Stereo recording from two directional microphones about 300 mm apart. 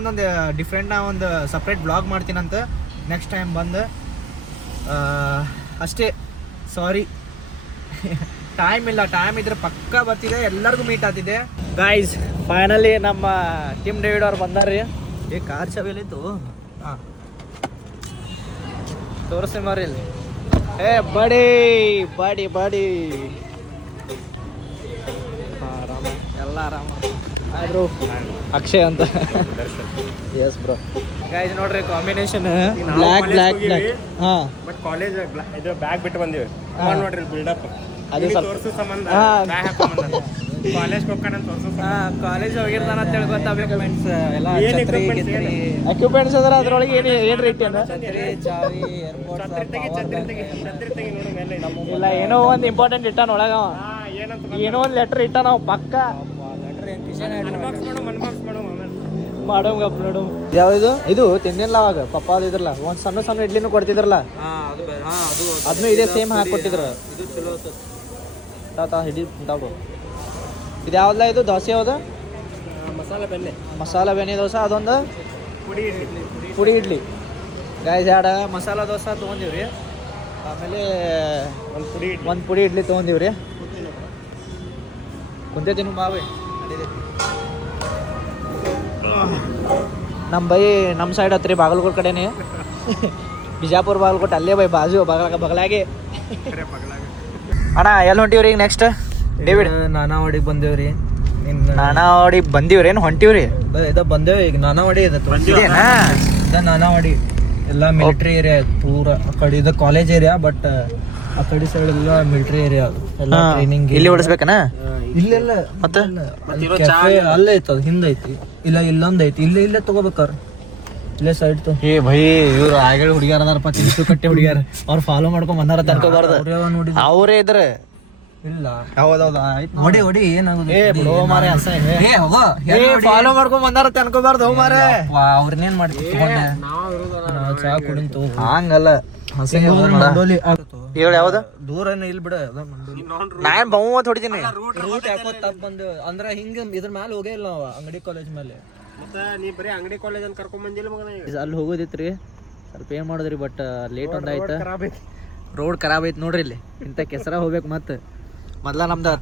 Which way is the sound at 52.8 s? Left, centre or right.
Centre.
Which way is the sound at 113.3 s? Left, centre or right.
Centre.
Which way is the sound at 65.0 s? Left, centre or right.
Centre.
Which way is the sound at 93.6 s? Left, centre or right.
Centre.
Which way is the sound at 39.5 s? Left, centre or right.
Centre.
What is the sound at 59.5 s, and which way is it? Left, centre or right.
Speech, centre.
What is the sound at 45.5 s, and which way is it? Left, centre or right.
Vehicle, centre.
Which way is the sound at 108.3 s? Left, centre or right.
Right.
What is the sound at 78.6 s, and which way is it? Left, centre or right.
Speech, centre.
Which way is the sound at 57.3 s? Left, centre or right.
Centre.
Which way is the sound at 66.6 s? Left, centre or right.
Centre.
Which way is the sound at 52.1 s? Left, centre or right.
Centre.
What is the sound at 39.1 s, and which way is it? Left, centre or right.
Speech, centre.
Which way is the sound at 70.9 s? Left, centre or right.
Centre.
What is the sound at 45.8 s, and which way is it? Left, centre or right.
Speech, centre.